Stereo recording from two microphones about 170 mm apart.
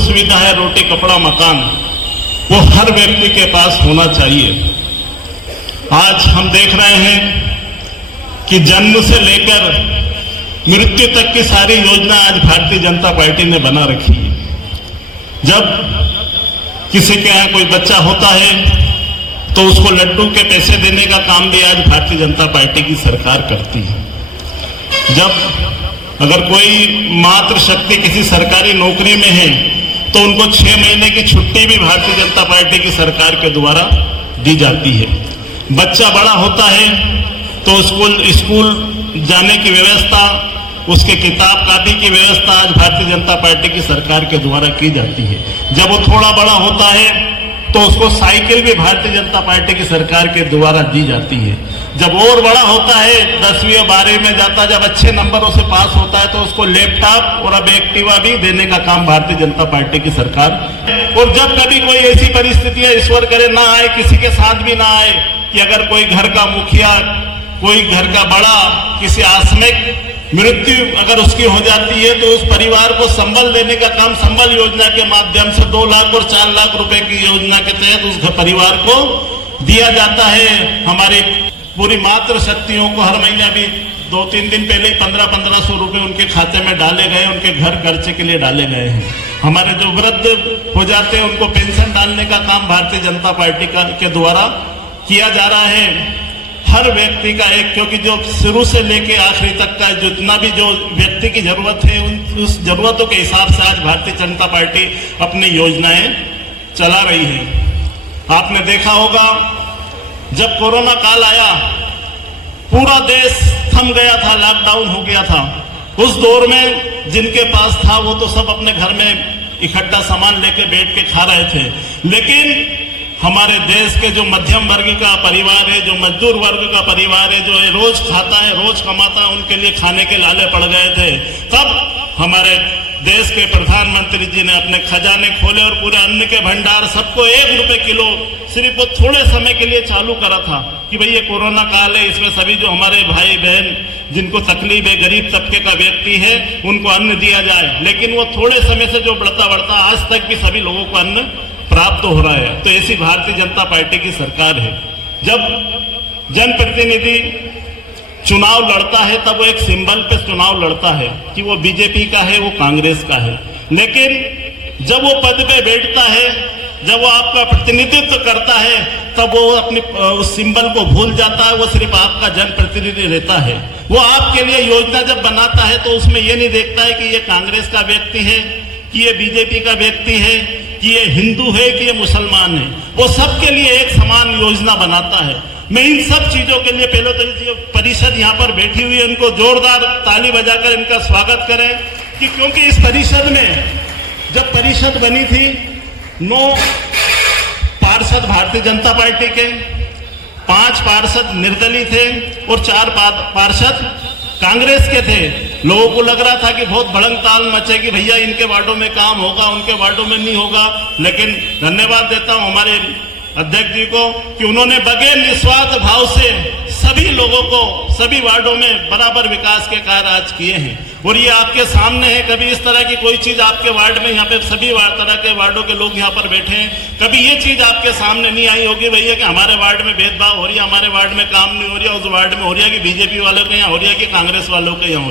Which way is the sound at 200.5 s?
60° right (ahead or behind).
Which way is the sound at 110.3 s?
50° right (ahead or behind).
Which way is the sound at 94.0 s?
50° right (ahead or behind).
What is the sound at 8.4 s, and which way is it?
A man's voice, 50° right (ahead or behind).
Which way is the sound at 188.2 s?
55° right (ahead or behind).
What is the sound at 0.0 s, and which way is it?
A man's voice, 45° right (ahead or behind).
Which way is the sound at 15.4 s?
45° right (ahead or behind).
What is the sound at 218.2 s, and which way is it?
A man's voice, 45° right (ahead or behind).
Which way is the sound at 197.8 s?
75° right (ahead or behind).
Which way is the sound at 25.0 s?
50° right (ahead or behind).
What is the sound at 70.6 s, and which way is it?
A man's voice, 50° right (ahead or behind).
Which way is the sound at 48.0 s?
50° right (ahead or behind).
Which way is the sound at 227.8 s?
55° right (ahead or behind).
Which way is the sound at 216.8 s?
40° right (ahead or behind).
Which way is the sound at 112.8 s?
50° right (ahead or behind).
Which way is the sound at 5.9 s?
50° right (ahead or behind).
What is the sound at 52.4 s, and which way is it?
A man's voice, 50° right (ahead or behind).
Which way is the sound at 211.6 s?
50° right (ahead or behind).